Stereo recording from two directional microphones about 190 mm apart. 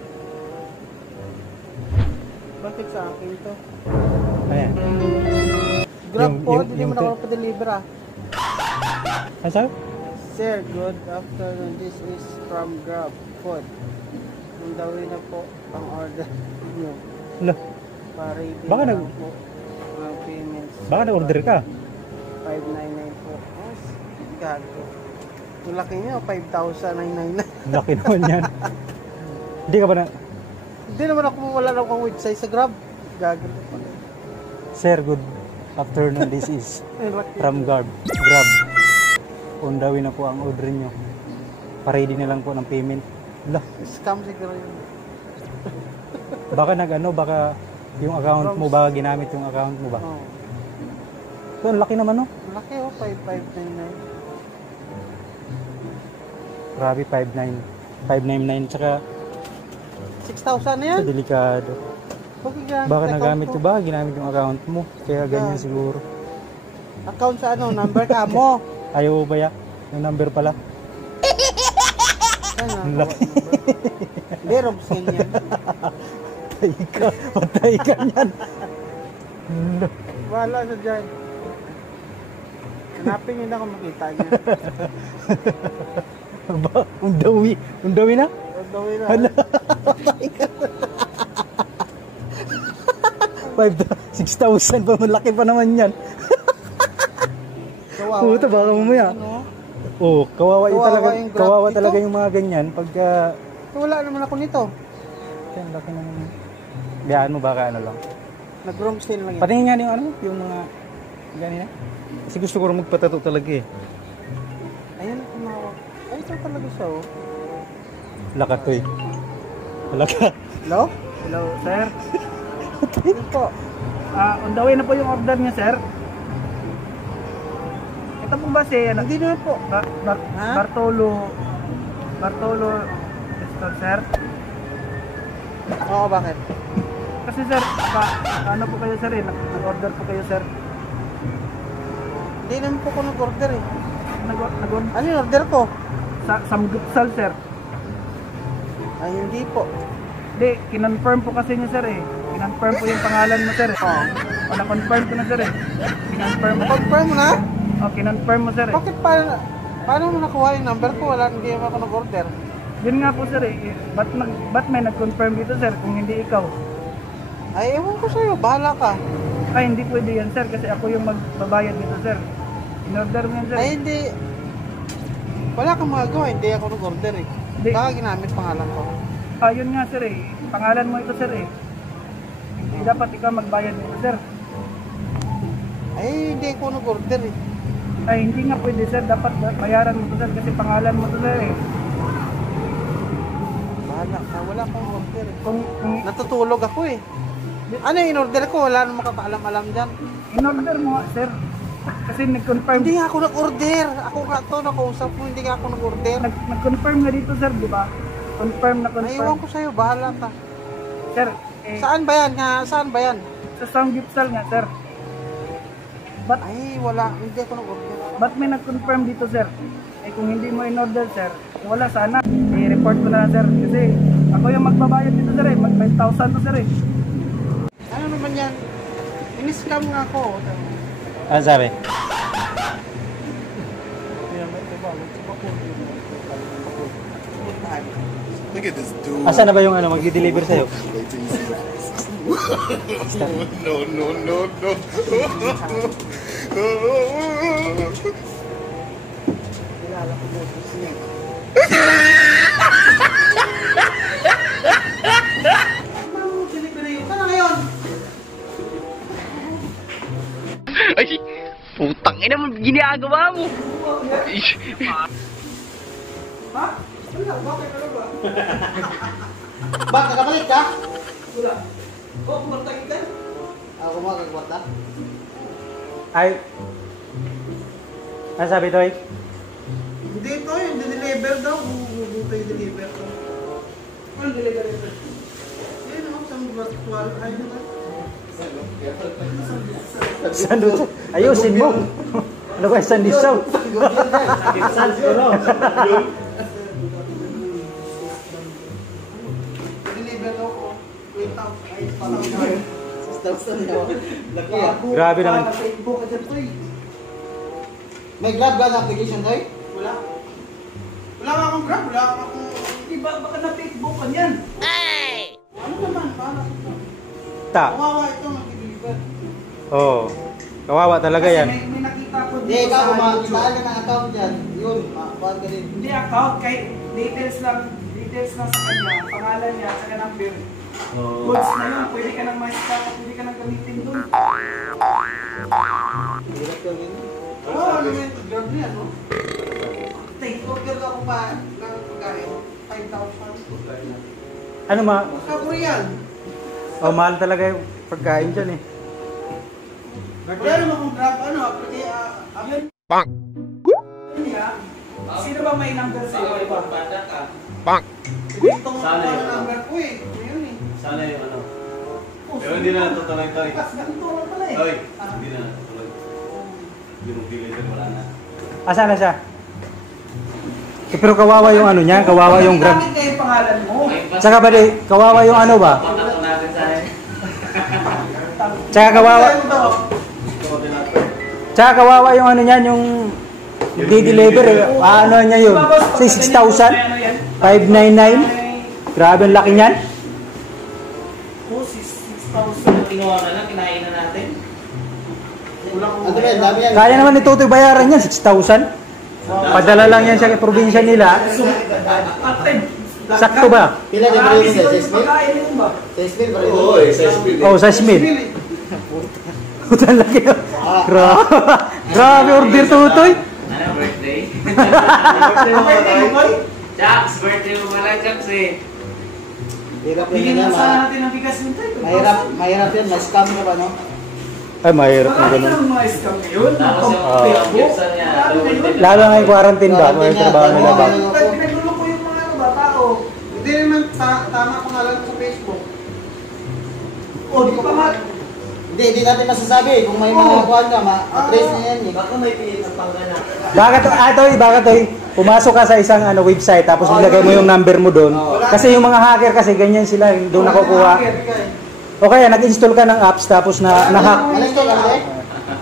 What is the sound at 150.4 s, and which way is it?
Speech, 5° right (ahead or behind).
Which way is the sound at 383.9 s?
30° right (ahead or behind).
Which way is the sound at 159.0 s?
15° right (ahead or behind).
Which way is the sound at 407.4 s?
Centre (ahead or behind).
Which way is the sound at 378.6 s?
5° left (ahead or behind).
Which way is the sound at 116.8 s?
10° right (ahead or behind).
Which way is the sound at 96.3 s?
25° right (ahead or behind).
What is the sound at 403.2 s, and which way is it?
A man's voice, 5° right (ahead or behind).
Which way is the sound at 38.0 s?
Centre (ahead or behind).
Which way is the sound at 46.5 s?
30° right (ahead or behind).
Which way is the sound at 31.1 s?
20° right (ahead or behind).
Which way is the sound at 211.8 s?
Centre (ahead or behind).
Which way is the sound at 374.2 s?
15° right (ahead or behind).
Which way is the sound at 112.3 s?
35° right (ahead or behind).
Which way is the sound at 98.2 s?
50° right (ahead or behind).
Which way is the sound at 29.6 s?
35° right (ahead or behind).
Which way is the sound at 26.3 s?
15° right (ahead or behind).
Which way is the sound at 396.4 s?
15° right (ahead or behind).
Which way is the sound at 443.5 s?
20° right (ahead or behind).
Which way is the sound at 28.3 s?
15° right (ahead or behind).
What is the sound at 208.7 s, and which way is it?
A woman's voice, 5° right (ahead or behind).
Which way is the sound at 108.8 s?
20° right (ahead or behind).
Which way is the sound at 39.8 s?
30° right (ahead or behind).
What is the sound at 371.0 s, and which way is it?
A man's voice, 15° right (ahead or behind).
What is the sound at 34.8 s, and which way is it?
Speech, 30° right (ahead or behind).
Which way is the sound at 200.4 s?
Centre (ahead or behind).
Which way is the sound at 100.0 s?
40° right (ahead or behind).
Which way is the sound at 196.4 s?
Centre (ahead or behind).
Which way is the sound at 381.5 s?
5° right (ahead or behind).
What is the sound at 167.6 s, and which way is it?
Speech, 5° right (ahead or behind).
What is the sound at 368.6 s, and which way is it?
Speech, 5° left (ahead or behind).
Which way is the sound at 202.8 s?
5° right (ahead or behind).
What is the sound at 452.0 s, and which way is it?
A man's voice, 10° right (ahead or behind).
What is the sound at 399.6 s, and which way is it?
A man's voice, centre (ahead or behind).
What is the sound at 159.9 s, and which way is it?
Speech, centre (ahead or behind).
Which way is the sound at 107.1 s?
20° right (ahead or behind).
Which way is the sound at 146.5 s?
5° right (ahead or behind).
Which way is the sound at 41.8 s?
25° right (ahead or behind).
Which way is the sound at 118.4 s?
30° right (ahead or behind).